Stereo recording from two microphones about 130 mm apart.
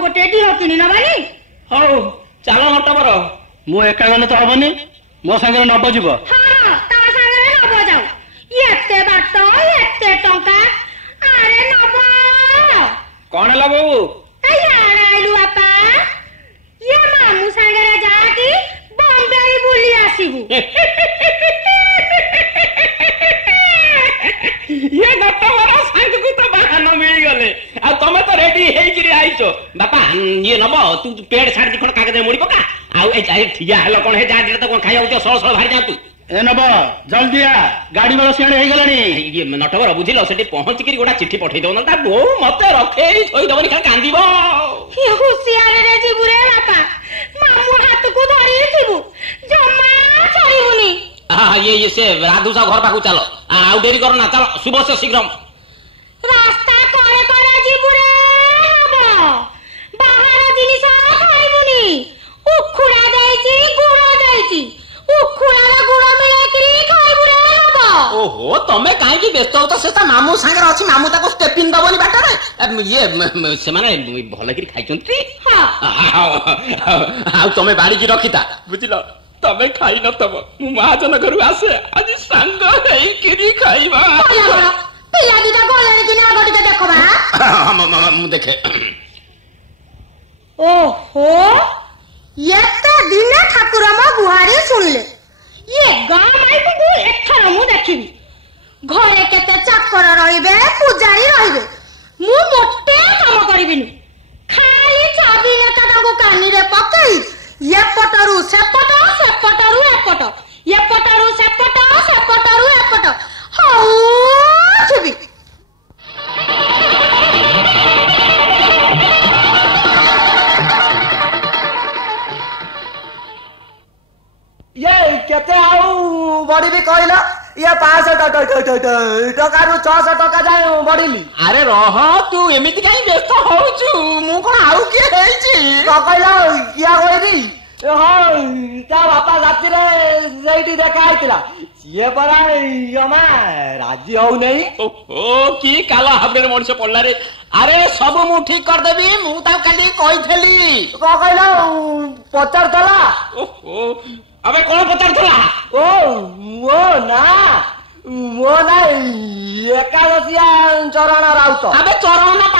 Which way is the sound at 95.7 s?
40° right (ahead or behind).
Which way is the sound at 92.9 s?
25° right (ahead or behind).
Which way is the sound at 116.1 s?
35° right (ahead or behind).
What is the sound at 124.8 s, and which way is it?
Speech, 50° right (ahead or behind).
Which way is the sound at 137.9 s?
50° right (ahead or behind).